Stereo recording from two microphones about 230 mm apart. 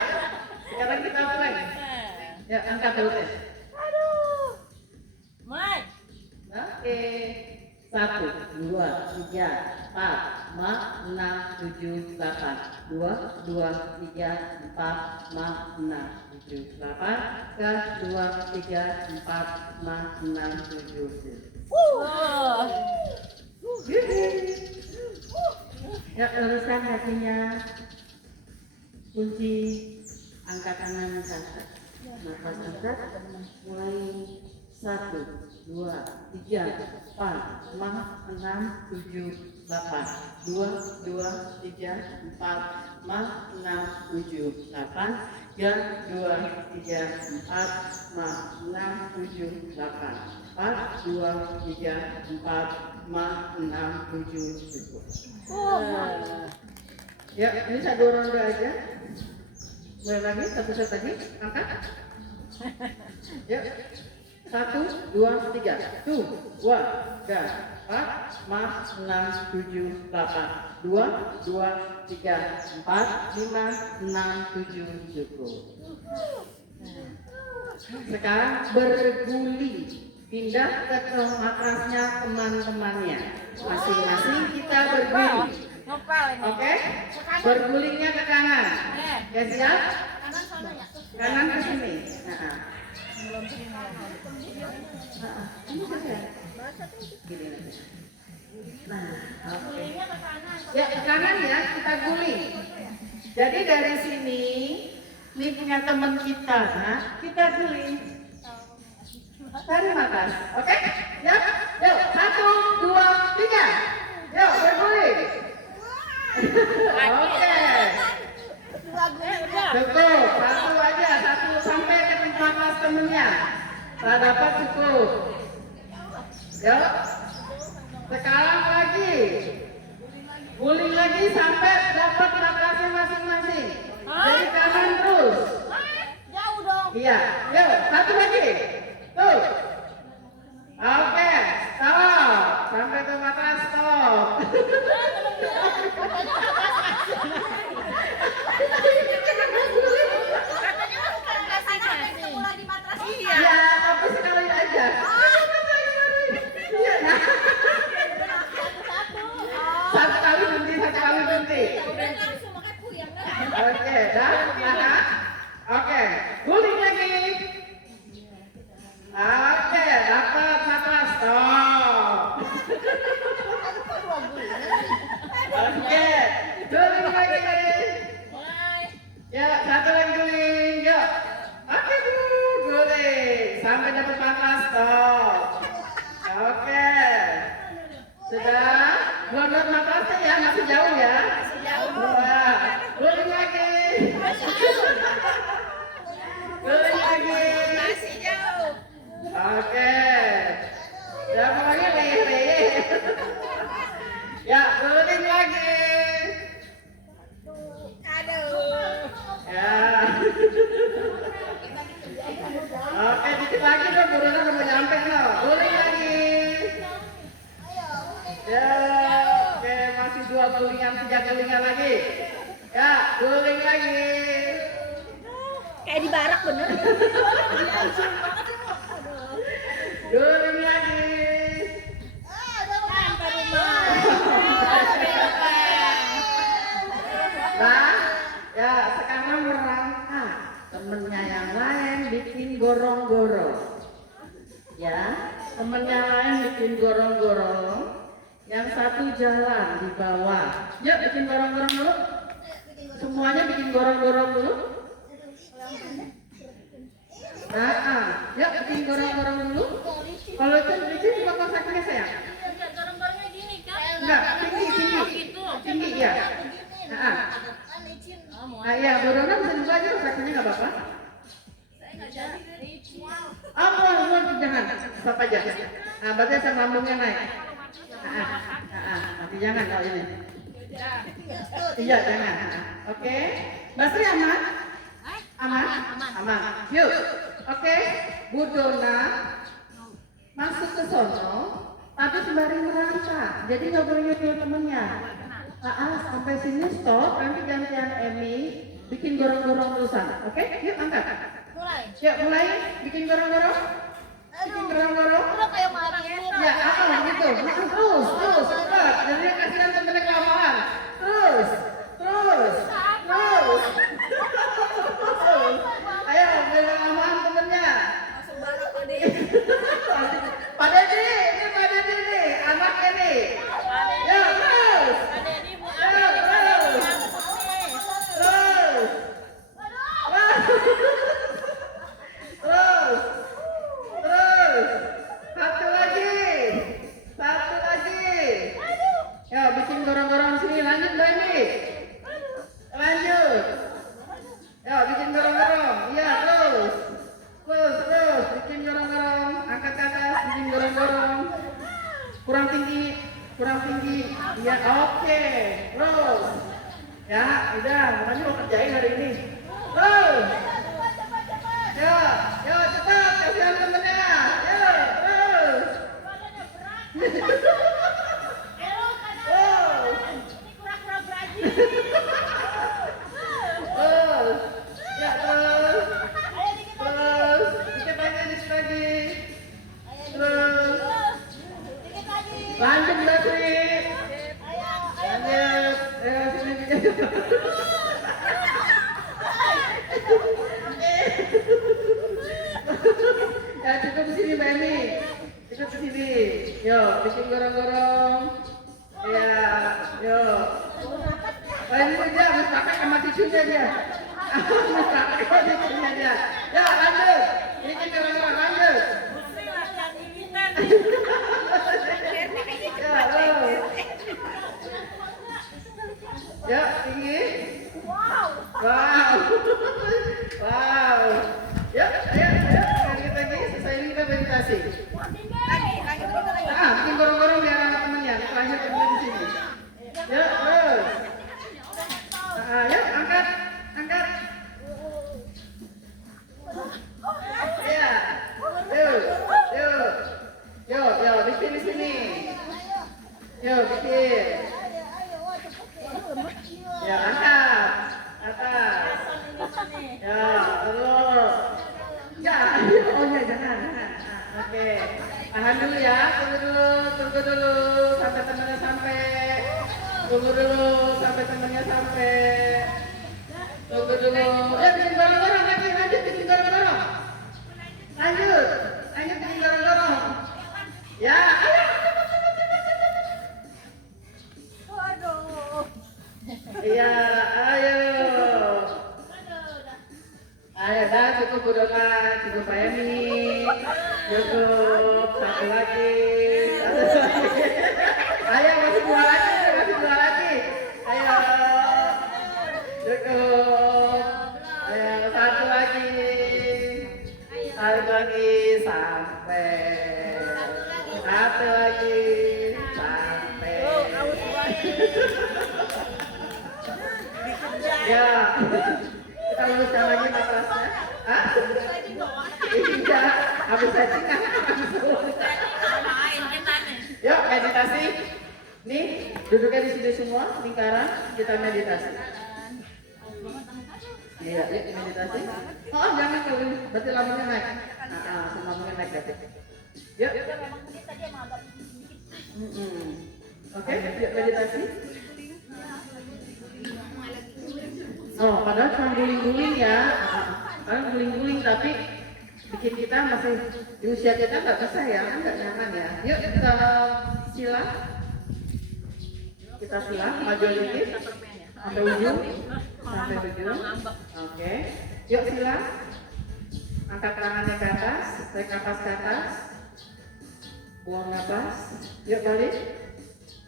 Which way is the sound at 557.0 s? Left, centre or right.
Right.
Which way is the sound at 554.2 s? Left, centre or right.
Right.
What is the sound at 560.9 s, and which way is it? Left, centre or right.
A woman's voice, right.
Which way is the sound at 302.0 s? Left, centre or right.
Right.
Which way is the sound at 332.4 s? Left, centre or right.
Right.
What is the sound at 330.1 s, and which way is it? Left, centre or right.
Chuckle, right.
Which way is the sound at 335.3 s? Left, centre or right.
Right.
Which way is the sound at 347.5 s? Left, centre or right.
Right.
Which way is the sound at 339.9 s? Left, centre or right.
Right.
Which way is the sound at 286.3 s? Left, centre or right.
Right.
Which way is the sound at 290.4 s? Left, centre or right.
Right.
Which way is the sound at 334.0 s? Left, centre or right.
Right.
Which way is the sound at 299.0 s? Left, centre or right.
Right.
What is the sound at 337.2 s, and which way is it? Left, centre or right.
Female singing, right.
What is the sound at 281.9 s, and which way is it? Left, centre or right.
A woman's voice, right.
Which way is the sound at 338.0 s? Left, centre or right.
Right.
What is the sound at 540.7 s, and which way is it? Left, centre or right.
A woman's voice, right.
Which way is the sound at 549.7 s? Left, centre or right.
Right.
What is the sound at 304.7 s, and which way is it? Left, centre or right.
A woman's voice, right.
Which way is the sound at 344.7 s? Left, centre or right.
Right.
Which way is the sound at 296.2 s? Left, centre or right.
Right.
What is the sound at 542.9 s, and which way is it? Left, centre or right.
A woman's voice, right.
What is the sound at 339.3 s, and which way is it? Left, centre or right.
Music, right.